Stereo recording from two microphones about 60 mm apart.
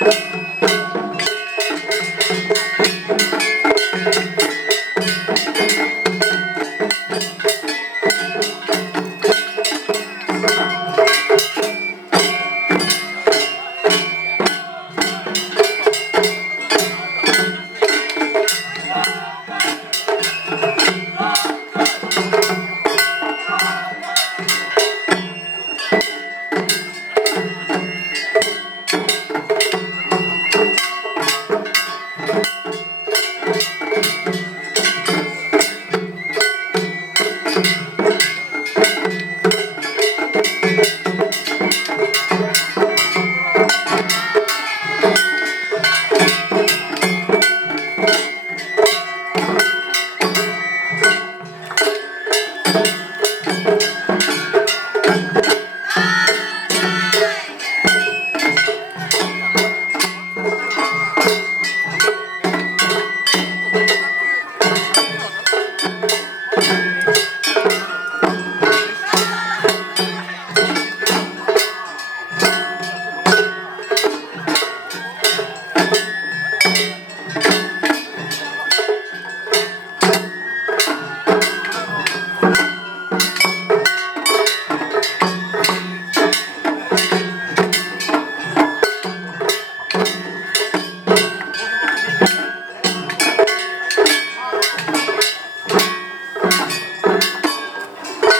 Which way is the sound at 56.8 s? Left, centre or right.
Centre.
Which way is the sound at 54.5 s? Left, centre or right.
Right.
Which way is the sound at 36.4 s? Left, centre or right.
Right.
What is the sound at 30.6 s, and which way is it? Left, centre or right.
Music, right.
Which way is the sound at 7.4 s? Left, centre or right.
Right.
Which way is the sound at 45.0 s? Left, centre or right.
Right.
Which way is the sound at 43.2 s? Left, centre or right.
Right.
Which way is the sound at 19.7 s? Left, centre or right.
Right.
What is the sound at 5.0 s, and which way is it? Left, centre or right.
Music, right.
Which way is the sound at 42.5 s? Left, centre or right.
Right.